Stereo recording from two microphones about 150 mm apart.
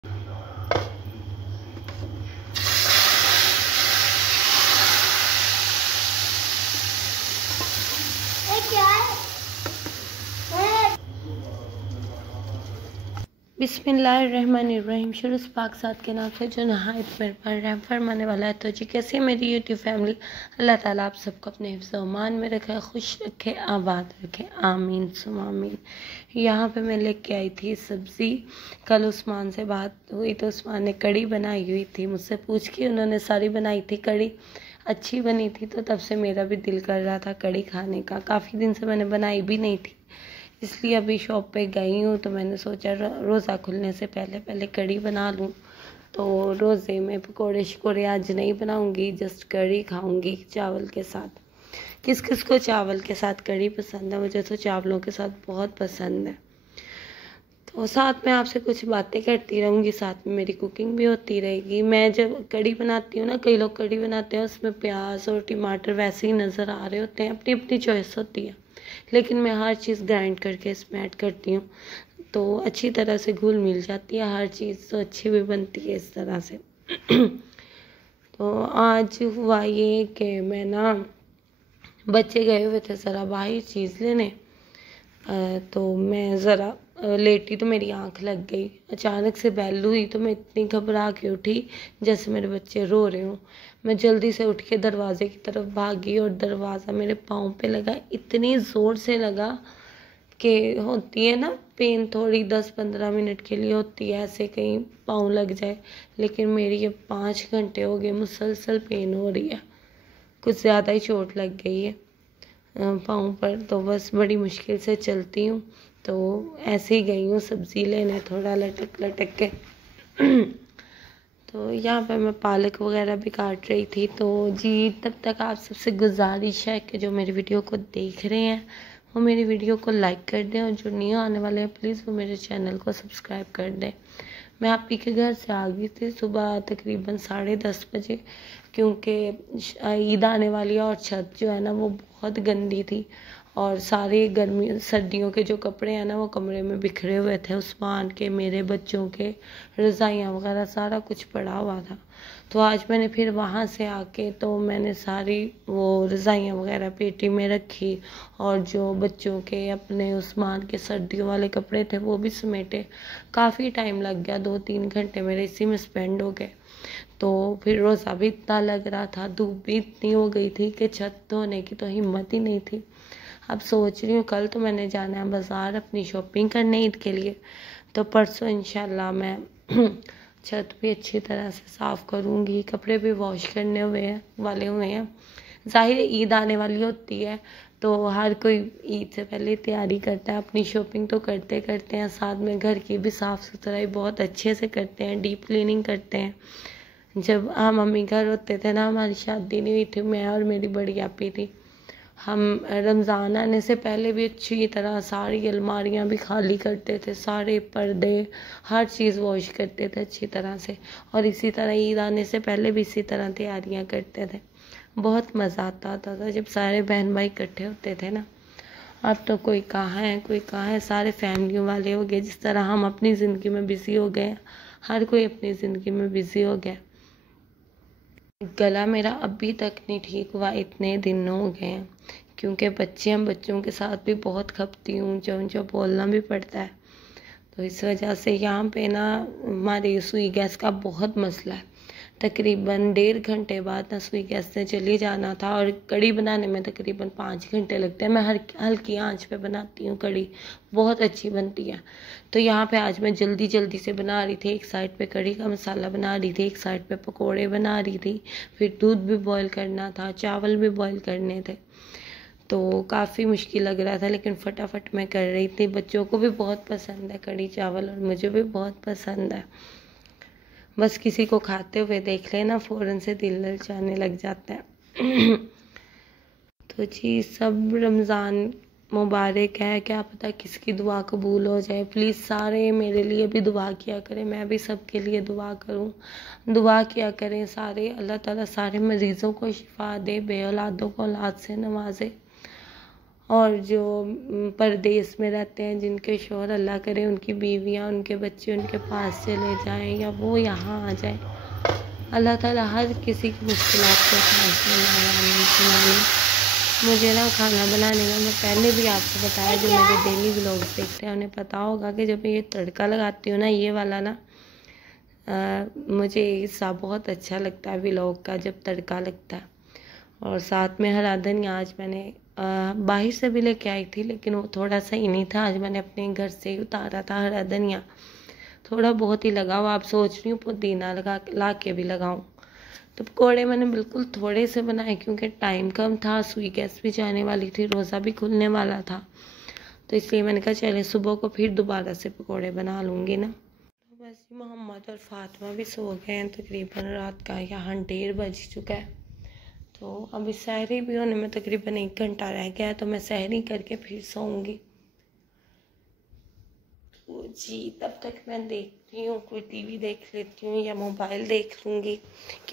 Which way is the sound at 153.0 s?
15° left (ahead or behind).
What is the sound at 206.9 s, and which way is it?
A woman's voice, 10° left (ahead or behind).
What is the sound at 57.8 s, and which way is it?
A woman's voice, 10° right (ahead or behind).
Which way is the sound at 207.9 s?
25° left (ahead or behind).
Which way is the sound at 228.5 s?
5° right (ahead or behind).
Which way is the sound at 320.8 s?
5° left (ahead or behind).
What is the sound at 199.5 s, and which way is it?
Speech, 10° left (ahead or behind).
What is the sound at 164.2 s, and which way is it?
A woman's voice, 15° left (ahead or behind).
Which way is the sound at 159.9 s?
20° left (ahead or behind).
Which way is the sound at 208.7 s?
10° left (ahead or behind).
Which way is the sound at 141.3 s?
20° left (ahead or behind).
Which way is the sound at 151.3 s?
Centre (ahead or behind).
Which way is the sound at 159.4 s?
Centre (ahead or behind).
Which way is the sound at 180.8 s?
25° left (ahead or behind).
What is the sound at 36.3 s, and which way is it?
A woman's voice, 10° right (ahead or behind).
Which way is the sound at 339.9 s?
Centre (ahead or behind).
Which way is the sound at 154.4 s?
15° left (ahead or behind).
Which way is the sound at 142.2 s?
5° left (ahead or behind).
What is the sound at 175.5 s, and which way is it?
A woman's voice, 10° left (ahead or behind).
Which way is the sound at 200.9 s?
5° left (ahead or behind).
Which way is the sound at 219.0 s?
20° left (ahead or behind).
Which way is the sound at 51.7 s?
20° right (ahead or behind).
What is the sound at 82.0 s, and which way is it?
Speech, 10° left (ahead or behind).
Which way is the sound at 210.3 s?
5° left (ahead or behind).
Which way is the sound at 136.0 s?
5° left (ahead or behind).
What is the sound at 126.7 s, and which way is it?
Speech, 5° left (ahead or behind).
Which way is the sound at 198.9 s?
25° left (ahead or behind).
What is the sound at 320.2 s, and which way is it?
Speech, 10° right (ahead or behind).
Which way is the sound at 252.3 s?
Centre (ahead or behind).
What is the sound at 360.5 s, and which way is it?
Speech, 15° left (ahead or behind).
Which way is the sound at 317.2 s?
5° right (ahead or behind).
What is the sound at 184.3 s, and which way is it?
Speech, 5° left (ahead or behind).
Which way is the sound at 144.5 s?
20° left (ahead or behind).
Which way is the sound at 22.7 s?
5° right (ahead or behind).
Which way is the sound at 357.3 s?
5° left (ahead or behind).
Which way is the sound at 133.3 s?
Centre (ahead or behind).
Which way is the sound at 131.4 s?
15° left (ahead or behind).